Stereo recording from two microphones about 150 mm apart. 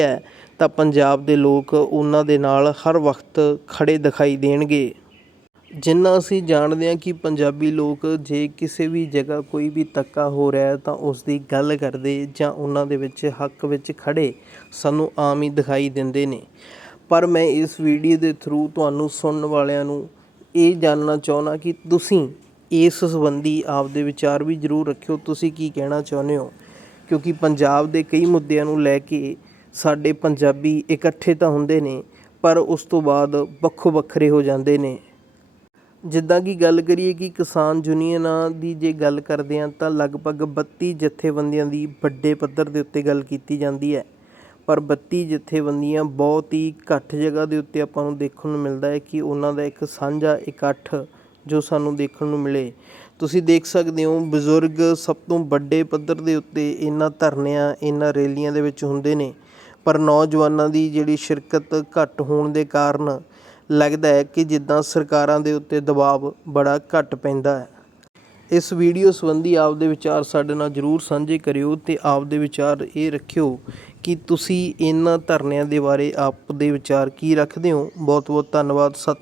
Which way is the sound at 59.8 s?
5° left (ahead or behind).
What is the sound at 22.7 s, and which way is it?
Speech, 5° left (ahead or behind).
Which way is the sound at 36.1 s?
15° right (ahead or behind).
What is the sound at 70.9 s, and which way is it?
A man's voice, 10° right (ahead or behind).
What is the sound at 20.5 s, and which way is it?
Speech, 20° left (ahead or behind).